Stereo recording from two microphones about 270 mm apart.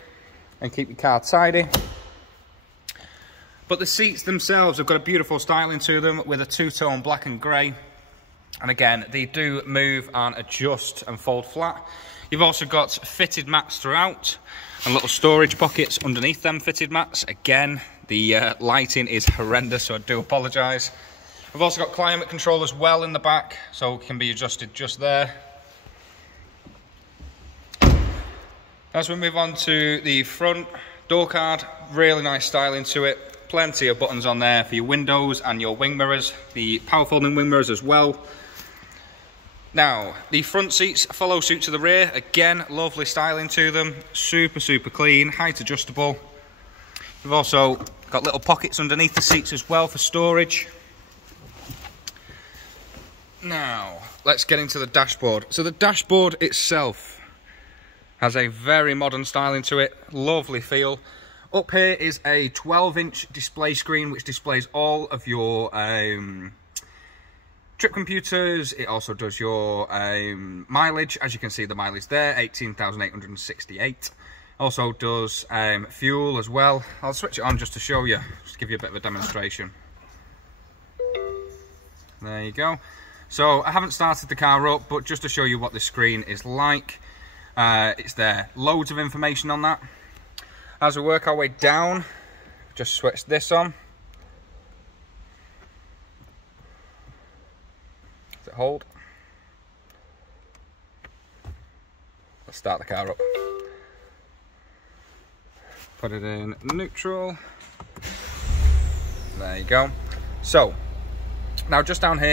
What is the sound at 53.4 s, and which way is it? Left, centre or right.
Speech, centre.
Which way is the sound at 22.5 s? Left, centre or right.
Centre.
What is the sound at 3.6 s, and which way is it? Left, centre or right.
Speech, centre.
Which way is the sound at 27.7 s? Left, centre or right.
Centre.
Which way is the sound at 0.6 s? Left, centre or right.
Centre.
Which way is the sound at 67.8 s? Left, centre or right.
Centre.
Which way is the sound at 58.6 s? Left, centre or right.
Centre.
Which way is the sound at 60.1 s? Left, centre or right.
Centre.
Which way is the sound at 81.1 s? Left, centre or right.
Left.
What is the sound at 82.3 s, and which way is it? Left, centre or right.
Speech, centre.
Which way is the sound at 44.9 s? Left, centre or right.
Centre.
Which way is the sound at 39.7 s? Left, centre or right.
Centre.